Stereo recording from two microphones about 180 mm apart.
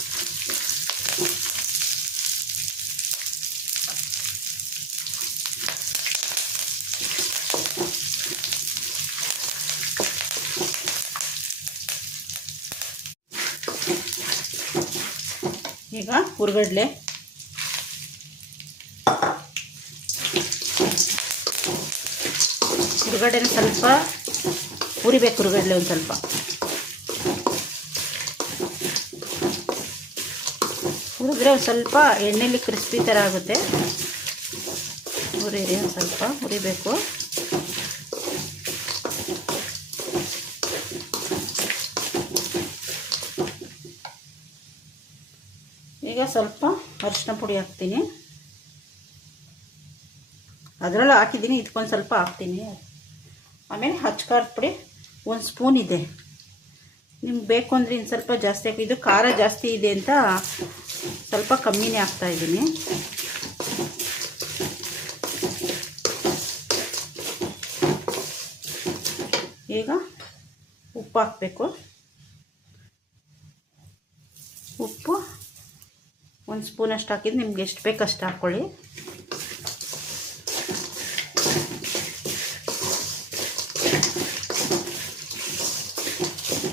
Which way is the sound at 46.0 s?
15° left (ahead or behind).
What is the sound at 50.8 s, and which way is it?
Speech, 15° left (ahead or behind).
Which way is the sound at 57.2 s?
15° left (ahead or behind).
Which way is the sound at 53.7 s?
10° left (ahead or behind).